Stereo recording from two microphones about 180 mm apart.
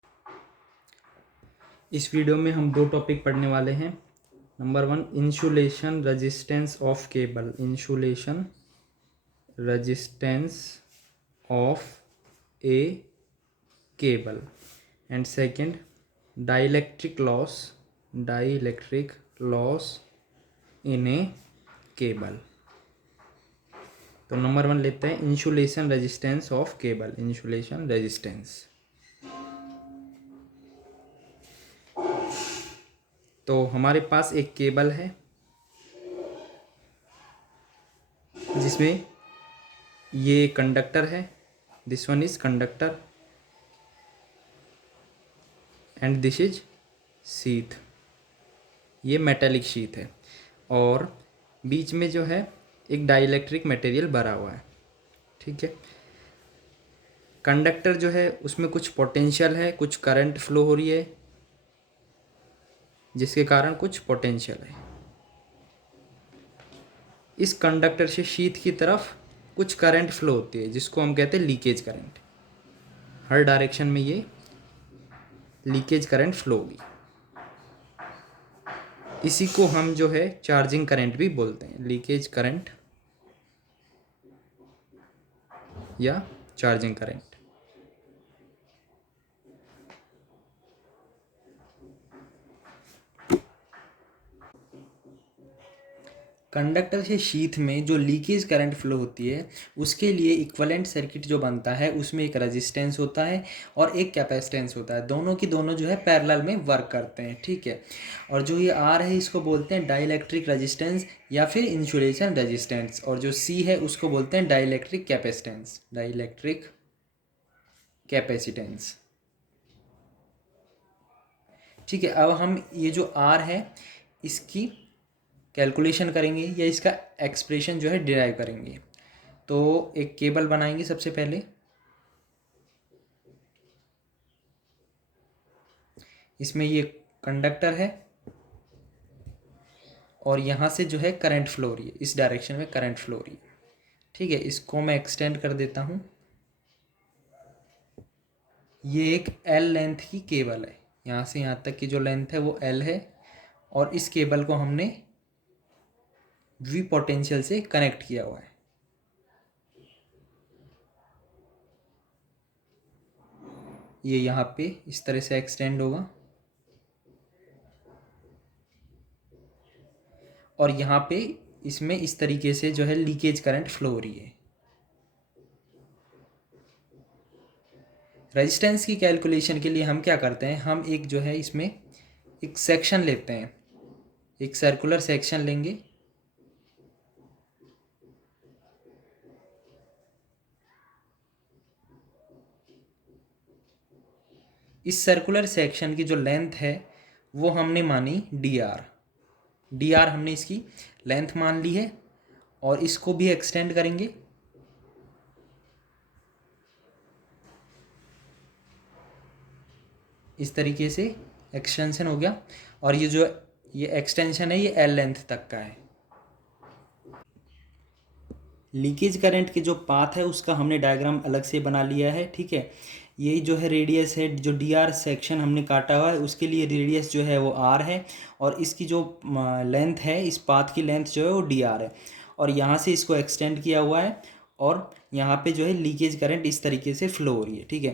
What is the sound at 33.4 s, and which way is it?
Speech, 70° right (ahead or behind).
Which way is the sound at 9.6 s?
70° right (ahead or behind).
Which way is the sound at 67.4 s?
70° right (ahead or behind).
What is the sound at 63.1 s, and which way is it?
Speech, 65° right (ahead or behind).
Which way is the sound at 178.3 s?
55° right (ahead or behind).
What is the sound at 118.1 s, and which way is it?
Speech, 55° right (ahead or behind).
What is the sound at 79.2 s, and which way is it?
Speech, 65° right (ahead or behind).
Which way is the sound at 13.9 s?
70° right (ahead or behind).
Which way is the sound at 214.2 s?
55° right (ahead or behind).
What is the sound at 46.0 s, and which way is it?
Speech, 65° right (ahead or behind).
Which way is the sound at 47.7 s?
70° right (ahead or behind).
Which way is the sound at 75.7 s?
65° right (ahead or behind).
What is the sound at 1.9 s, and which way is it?
Speech, 70° right (ahead or behind).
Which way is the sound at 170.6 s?
55° right (ahead or behind).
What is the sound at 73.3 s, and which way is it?
Speech, 65° right (ahead or behind).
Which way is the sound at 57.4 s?
65° right (ahead or behind).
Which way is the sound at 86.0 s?
65° right (ahead or behind).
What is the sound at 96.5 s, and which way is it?
Speech, 55° right (ahead or behind).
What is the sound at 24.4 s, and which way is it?
Speech, 70° right (ahead or behind).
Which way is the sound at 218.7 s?
40° right (ahead or behind).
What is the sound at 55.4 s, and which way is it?
Speech, 70° right (ahead or behind).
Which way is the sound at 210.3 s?
55° right (ahead or behind).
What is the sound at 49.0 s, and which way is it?
Speech, 70° right (ahead or behind).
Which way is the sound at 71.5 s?
65° right (ahead or behind).